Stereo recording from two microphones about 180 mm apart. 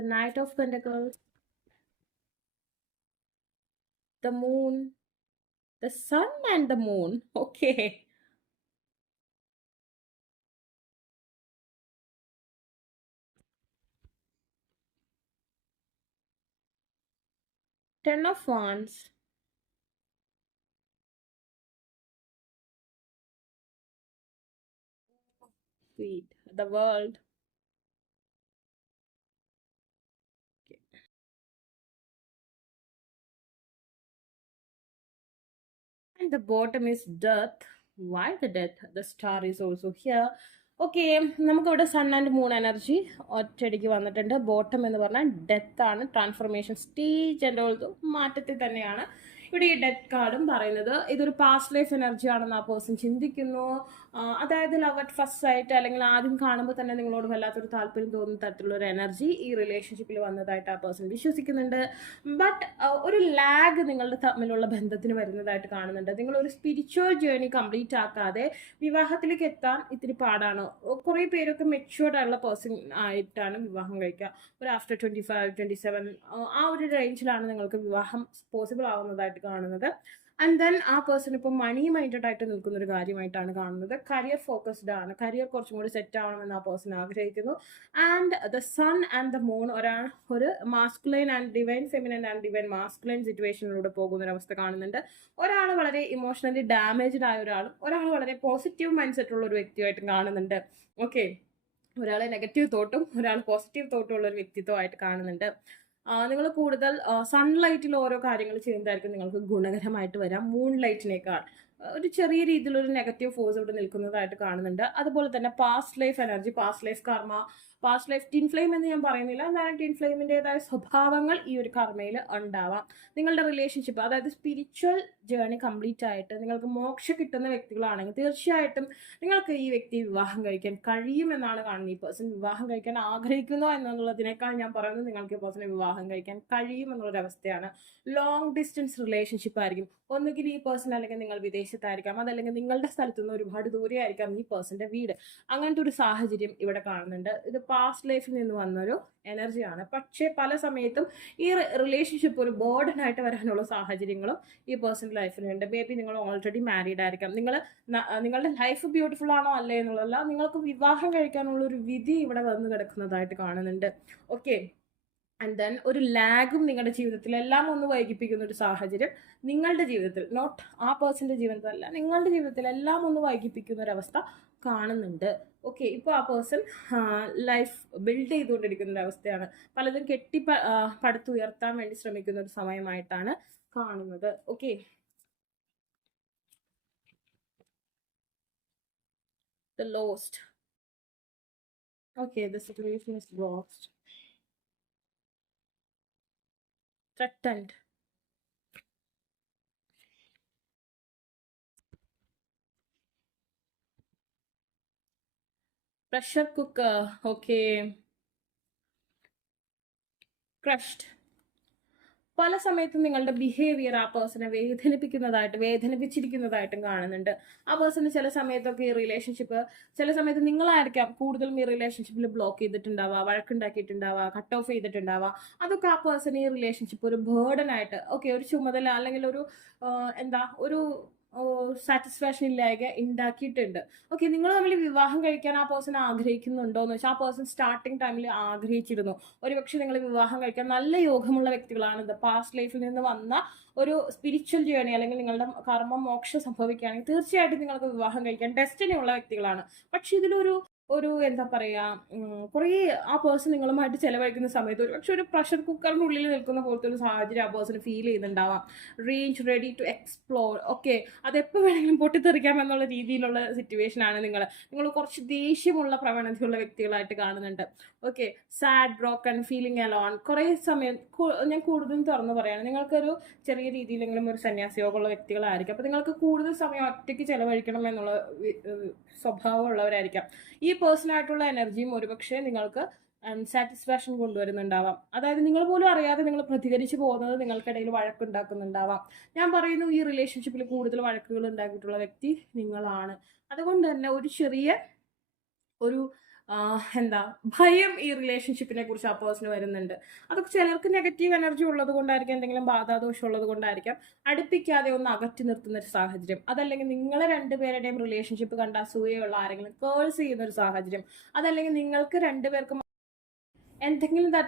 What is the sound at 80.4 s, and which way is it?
A woman's voice, 45° right (ahead or behind).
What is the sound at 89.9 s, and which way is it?
Speech, 50° right (ahead or behind).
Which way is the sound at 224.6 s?
40° right (ahead or behind).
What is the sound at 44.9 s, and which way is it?
A woman's voice, 30° right (ahead or behind).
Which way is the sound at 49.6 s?
55° right (ahead or behind).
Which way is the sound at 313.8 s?
40° right (ahead or behind).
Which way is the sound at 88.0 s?
45° right (ahead or behind).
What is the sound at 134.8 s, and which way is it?
Speech, 50° right (ahead or behind).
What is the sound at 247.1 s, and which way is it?
A woman's voice, 40° right (ahead or behind).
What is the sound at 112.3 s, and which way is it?
A woman's voice, 45° right (ahead or behind).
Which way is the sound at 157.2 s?
45° right (ahead or behind).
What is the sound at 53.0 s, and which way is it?
A woman's voice, 50° right (ahead or behind).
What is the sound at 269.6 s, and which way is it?
A woman's voice, 50° right (ahead or behind).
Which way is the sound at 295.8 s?
40° right (ahead or behind).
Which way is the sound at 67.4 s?
45° right (ahead or behind).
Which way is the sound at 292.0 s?
45° right (ahead or behind).